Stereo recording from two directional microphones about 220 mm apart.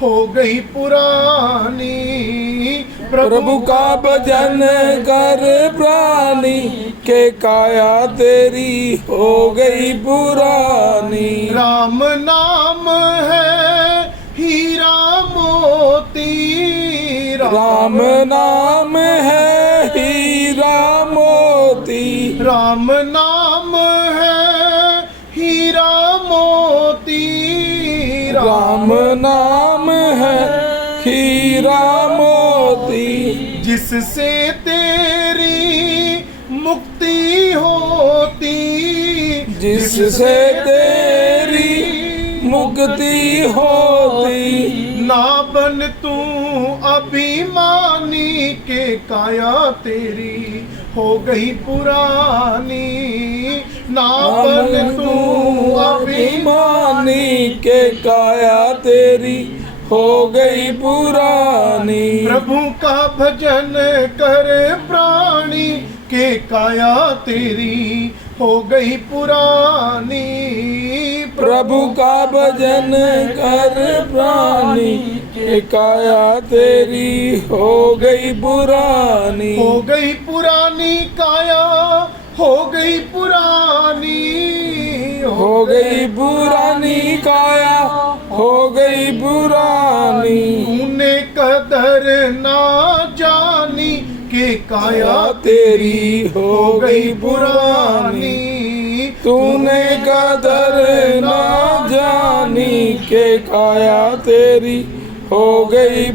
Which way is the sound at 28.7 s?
40° right (ahead or behind).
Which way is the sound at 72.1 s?
40° right (ahead or behind).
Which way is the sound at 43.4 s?
40° right (ahead or behind).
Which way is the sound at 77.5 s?
40° right (ahead or behind).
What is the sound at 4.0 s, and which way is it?
Mantra, 40° right (ahead or behind).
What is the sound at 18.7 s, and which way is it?
Music, 40° right (ahead or behind).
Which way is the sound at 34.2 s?
15° right (ahead or behind).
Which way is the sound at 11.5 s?
15° right (ahead or behind).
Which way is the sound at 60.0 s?
40° right (ahead or behind).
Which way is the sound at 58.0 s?
40° right (ahead or behind).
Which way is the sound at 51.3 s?
15° right (ahead or behind).